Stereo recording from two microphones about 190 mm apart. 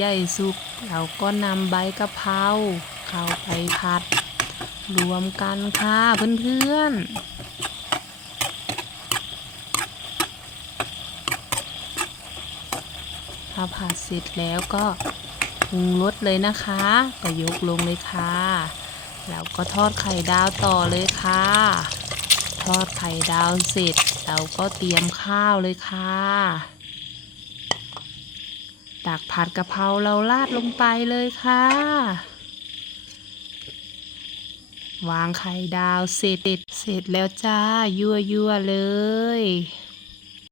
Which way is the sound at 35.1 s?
20° left (ahead or behind).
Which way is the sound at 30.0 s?
20° left (ahead or behind).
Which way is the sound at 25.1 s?
20° left (ahead or behind).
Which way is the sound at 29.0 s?
35° left (ahead or behind).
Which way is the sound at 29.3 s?
20° left (ahead or behind).